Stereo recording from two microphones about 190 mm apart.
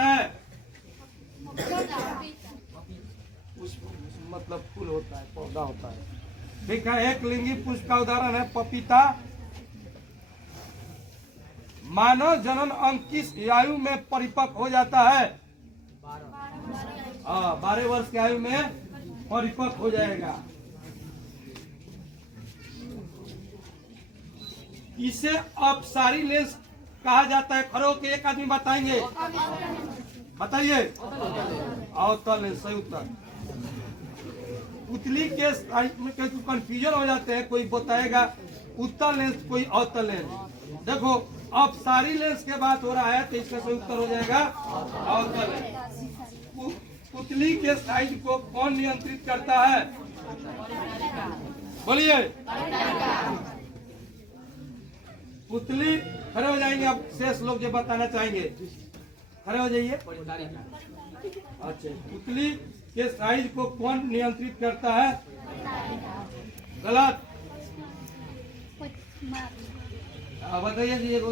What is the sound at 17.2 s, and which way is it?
A man's voice, 20° right (ahead or behind).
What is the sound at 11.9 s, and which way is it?
A man's voice, 15° right (ahead or behind).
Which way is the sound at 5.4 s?
20° right (ahead or behind).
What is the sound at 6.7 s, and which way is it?
A man's voice, 15° right (ahead or behind).